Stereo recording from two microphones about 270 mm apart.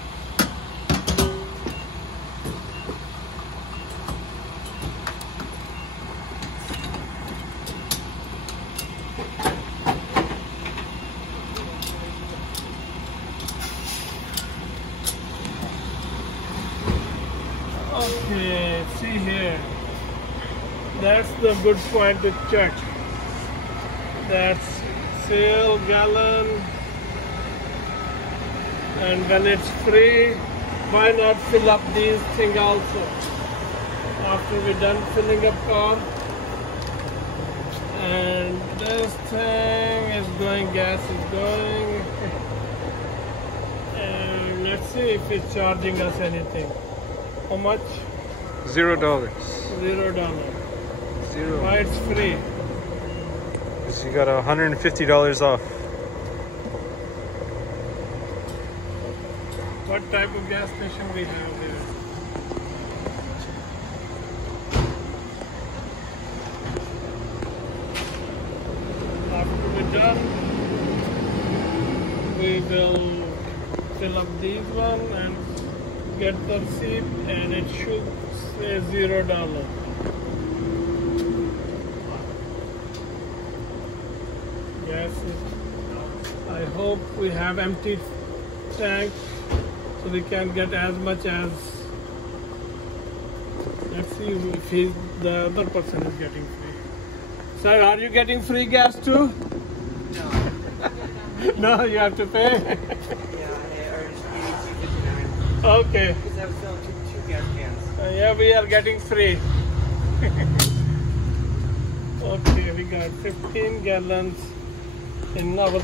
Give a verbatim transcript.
Okay, see here, that's the good point to check. That's sale gallon, and when it's free, why not fill up these things also? After we're done filling up car, and this thing is going, gas is going, and let's see if it's charging us anything. How much? Zero dollars. Zero dollars. Zero. Why it's free? Because you got a hundred and fifty dollars off. What type of gas station we have here? After we're done, we will fill up these one and get the receipt, and it should say zero dollars. Yes, I hope we have empty tank so we can get as much as. Let's see if he's, the other person is getting free. Sir, are you getting free gas too? No. No, you have to pay. Yeah, I already paid two fifty-nine. Okay. Because I was selling two, two gas cans. Uh, yeah, we are getting free. Okay, we got fifteen gallons in our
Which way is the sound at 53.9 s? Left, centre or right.
Centre.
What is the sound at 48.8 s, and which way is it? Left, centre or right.
Speech, centre.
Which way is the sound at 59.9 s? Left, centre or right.
Left.